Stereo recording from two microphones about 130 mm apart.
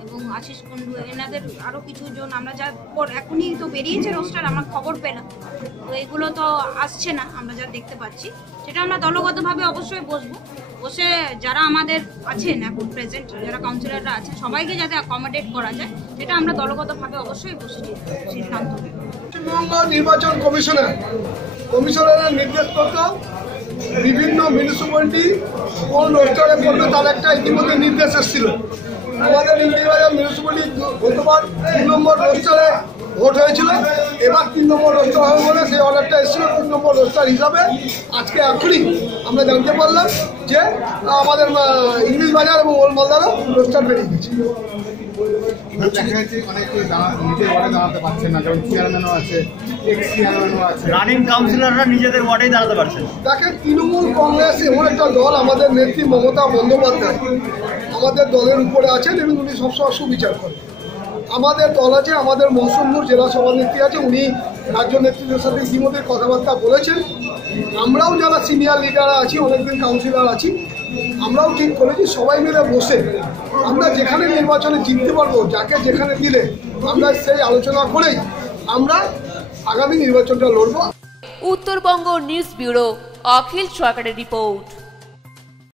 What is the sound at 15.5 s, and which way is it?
A woman's voice, 40° right (ahead or behind).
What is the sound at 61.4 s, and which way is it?
A man's voice, 40° right (ahead or behind).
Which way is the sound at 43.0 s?
45° right (ahead or behind).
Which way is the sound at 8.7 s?
50° right (ahead or behind).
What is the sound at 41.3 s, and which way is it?
A man's voice, 40° right (ahead or behind).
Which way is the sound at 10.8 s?
45° right (ahead or behind).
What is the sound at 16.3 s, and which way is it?
Speech, 50° right (ahead or behind).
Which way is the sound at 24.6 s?
45° right (ahead or behind).